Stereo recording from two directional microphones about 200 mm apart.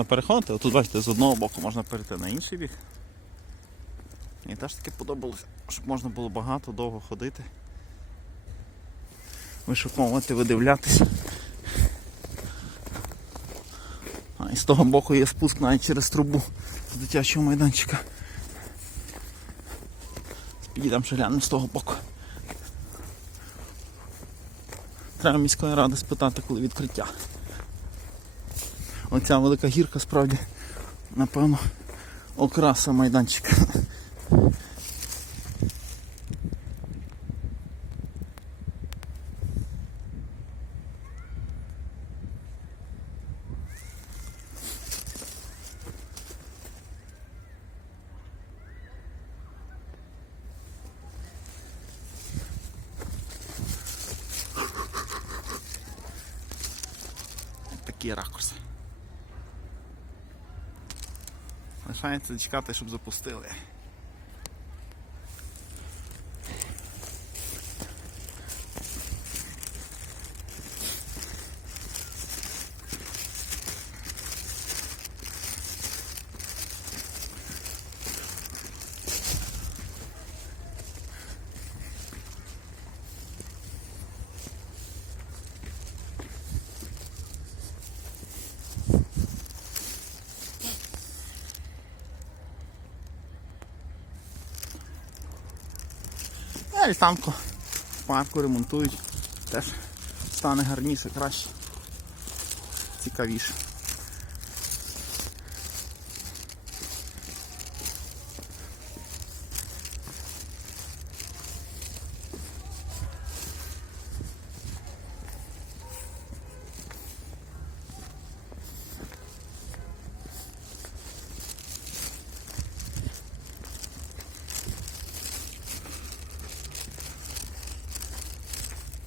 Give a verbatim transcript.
Переходити, тут бачите, з одного боку можна перейти на інший бік. Мені теж таки подобалося, щоб можна було багато, довго ходити, вишуковувати, видивлятися. А і з того боку є спуск навіть через трубу з дитячого майданчика. Підійдемо ще глянемо з того боку. Треба міської ради спитати, коли відкриття. Оця велика гірка справді, напевно, окраса майданчика. Такі ракурси. Лишається чекати, щоб запустили. Альтанку в парку ремонтують, теж стане гарніше, краще, цікавіше.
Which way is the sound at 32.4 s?
30° right (ahead or behind).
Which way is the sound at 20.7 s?
35° right (ahead or behind).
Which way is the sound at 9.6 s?
Centre (ahead or behind).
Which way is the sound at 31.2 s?
Centre (ahead or behind).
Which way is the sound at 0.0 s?
40° right (ahead or behind).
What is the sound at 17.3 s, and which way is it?
Speech, 10° left (ahead or behind).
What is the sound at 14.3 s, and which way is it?
Speech, 25° right (ahead or behind).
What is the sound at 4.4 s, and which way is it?
Speech, 10° right (ahead or behind).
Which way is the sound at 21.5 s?
35° right (ahead or behind).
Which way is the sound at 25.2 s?
25° right (ahead or behind).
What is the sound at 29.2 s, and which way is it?
Speech, 20° right (ahead or behind).